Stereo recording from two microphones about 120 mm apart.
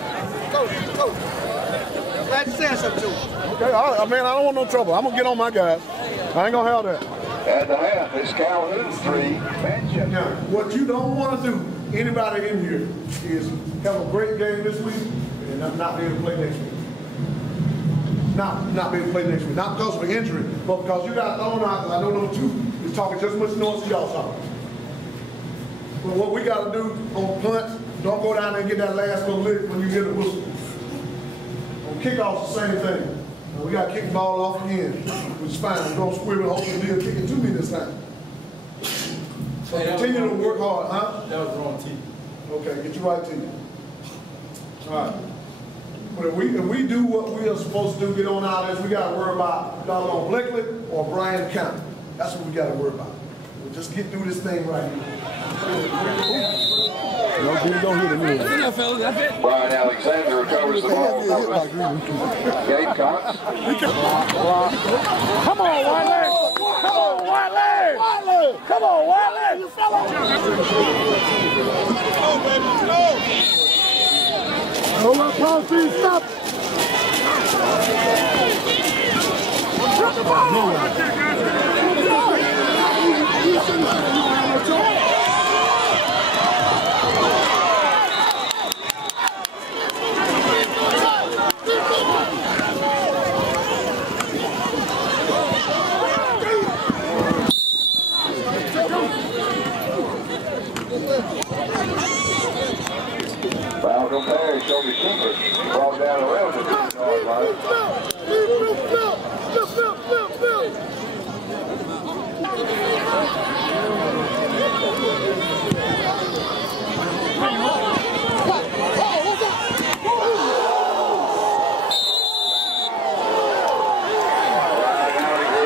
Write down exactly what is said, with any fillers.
Coach, coach. I'm glad you're saying something to him. Okay, I, I mean, I don't want no trouble. I'm going to get on my guys. I ain't going to have that. At the half, it's Calhoun three, Manchester. Now, what you don't want to do, anybody in here, is have a great game this week and not, not be able to play next week. Not, not be able to play next week. Not because of an injury, but because you got thrown out, because I know number two is talking just as much noise as y'all talking. But what we got to do on punts, don't go down there and get that last little lick when you get a whistle. On kickoffs, the same thing. Now, we got to kick the ball off again, which is fine. We're going to squib it, hopefully they'll kick it to me this time. So hey, continue to work hard, huh? That was wrong team. Okay, get your right team. All right. But if we, if we do what we are supposed to do, get on out of this, we got to worry about doggone Blakely or Bryan County. That's what we got to worry about. We'll just get through this thing right here. Don't, don't hit him. Brian Alexander recovers the ball. Gamecocks. Come on, Wiley! Come on, Wiley! Come on, Wiley! You fella! Go, baby, go! Hold up, Paul, please stop! Drop the ball! Falcon Perry showed the keeper. Ball down around the fifteen-yard line.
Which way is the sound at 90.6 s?
45° right (ahead or behind).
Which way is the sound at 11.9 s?
Centre (ahead or behind).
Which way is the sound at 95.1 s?
50° right (ahead or behind).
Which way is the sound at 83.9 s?
45° right (ahead or behind).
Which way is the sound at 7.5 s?
45° right (ahead or behind).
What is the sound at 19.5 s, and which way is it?
Speech, 5° left (ahead or behind).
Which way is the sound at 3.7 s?
15° right (ahead or behind).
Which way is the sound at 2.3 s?
5° left (ahead or behind).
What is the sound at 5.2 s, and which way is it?
Speech, 5° right (ahead or behind).